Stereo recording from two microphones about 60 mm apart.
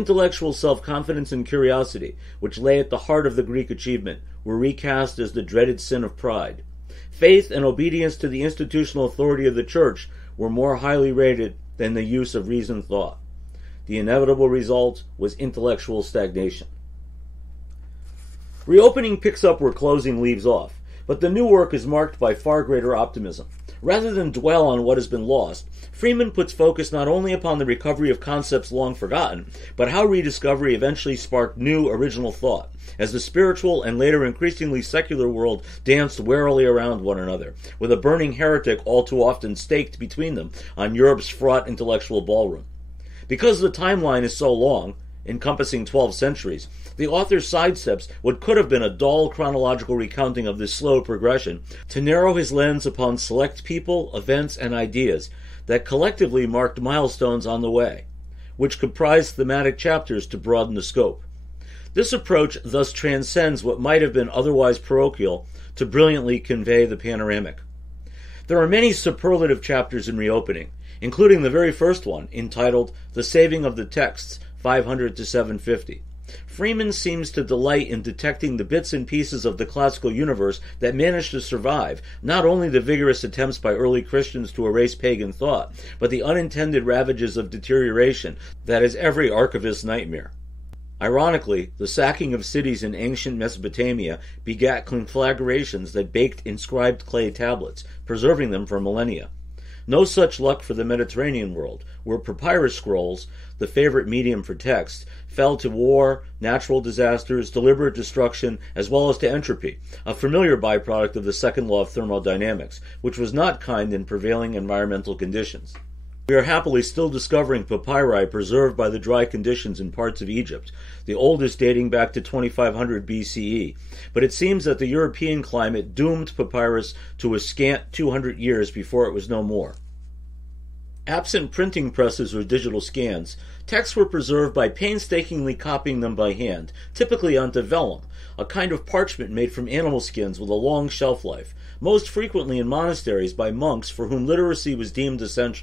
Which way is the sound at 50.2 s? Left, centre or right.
Centre.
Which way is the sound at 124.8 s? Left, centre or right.
Centre.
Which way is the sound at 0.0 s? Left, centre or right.
Centre.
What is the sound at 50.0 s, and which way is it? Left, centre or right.
Speech, centre.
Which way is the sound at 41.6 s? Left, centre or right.
Centre.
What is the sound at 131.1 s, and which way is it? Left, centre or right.
Speech, centre.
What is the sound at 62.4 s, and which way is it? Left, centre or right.
Speech, centre.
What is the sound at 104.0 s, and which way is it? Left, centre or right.
Speech, centre.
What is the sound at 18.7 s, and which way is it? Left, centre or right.
Speech, centre.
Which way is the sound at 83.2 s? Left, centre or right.
Centre.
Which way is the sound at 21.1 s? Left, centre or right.
Centre.